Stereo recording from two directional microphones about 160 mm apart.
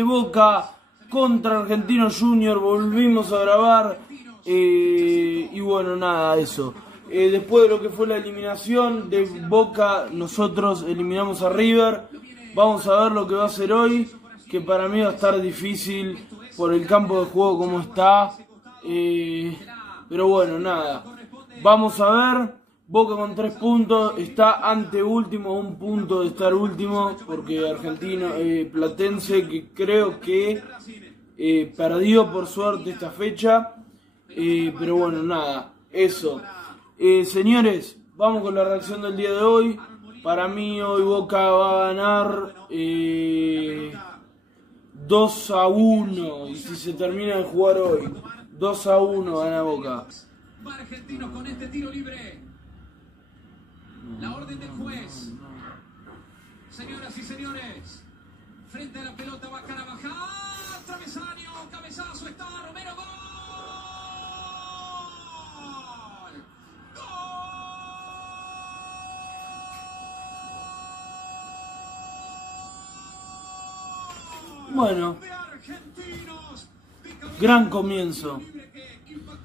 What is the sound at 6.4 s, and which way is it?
Speech, 25° right (ahead or behind).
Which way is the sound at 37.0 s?
10° left (ahead or behind).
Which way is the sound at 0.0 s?
Centre (ahead or behind).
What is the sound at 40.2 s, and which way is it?
Mantra, centre (ahead or behind).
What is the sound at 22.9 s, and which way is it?
A man's voice, centre (ahead or behind).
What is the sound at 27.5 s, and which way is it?
A man's voice, 5° right (ahead or behind).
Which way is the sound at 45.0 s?
Centre (ahead or behind).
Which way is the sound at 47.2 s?
10° left (ahead or behind).